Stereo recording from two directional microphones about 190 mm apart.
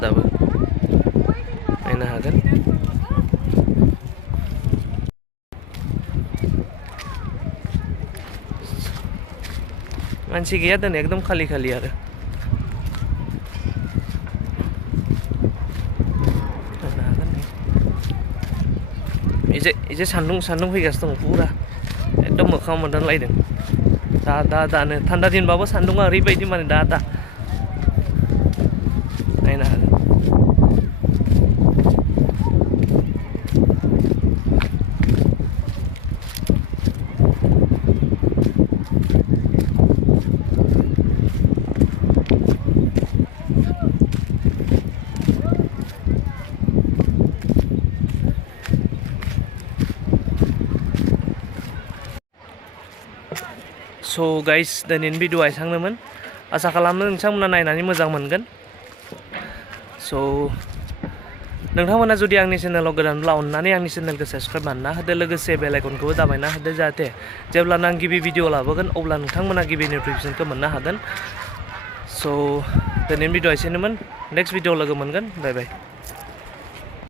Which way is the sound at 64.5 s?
15° right (ahead or behind).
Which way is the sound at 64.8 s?
Centre (ahead or behind).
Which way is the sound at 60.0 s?
5° right (ahead or behind).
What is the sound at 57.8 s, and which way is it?
Speech, centre (ahead or behind).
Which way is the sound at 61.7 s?
5° right (ahead or behind).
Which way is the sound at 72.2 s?
Centre (ahead or behind).